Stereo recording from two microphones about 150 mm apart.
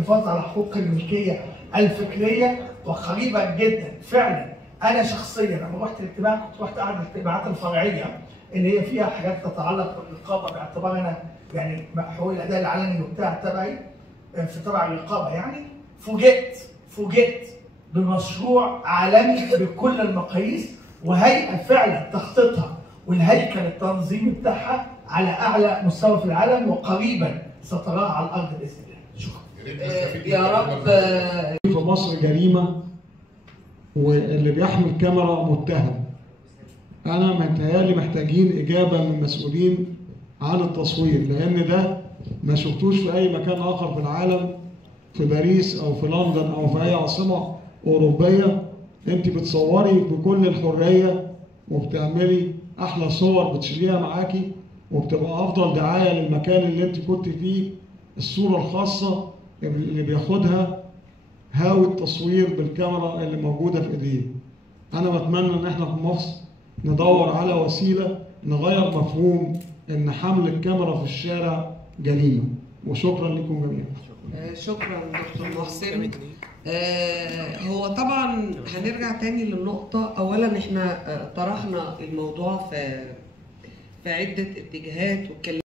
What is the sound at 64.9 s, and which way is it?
Speech, 90° right.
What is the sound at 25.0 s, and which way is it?
A man's voice, 20° right (ahead or behind).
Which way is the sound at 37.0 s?
90° right.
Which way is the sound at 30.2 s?
25° right (ahead or behind).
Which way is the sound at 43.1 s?
90° right.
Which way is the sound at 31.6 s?
90° right.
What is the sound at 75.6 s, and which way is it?
Speech, 90° right.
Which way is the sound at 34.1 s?
90° right.